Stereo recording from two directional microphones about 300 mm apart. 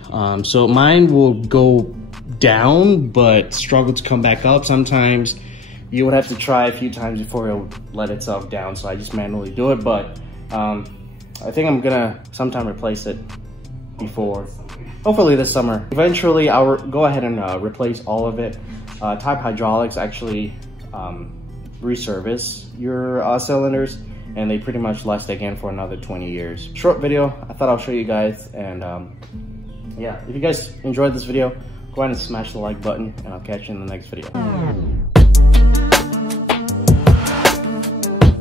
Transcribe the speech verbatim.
Um, so mine will go down, but struggle to come back up. Sometimes you would have to try a few times before it'll let itself down. So I just manually do it, but um, I think I'm gonna sometime replace it before, hopefully this summer. Eventually I'll go ahead and uh, replace all of it. Uh, Type Hydraulics actually um, reservice your uh, cylinders, and they pretty much last again for another twenty years. Short video, I thought I'll show you guys, and um, yeah, if you guys enjoyed this video, go ahead and smash the like button, and I'll catch you in the next video.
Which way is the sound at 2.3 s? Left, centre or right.
Centre.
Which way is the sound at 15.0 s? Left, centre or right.
Centre.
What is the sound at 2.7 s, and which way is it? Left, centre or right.
Speech, centre.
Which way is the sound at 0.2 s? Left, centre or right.
Centre.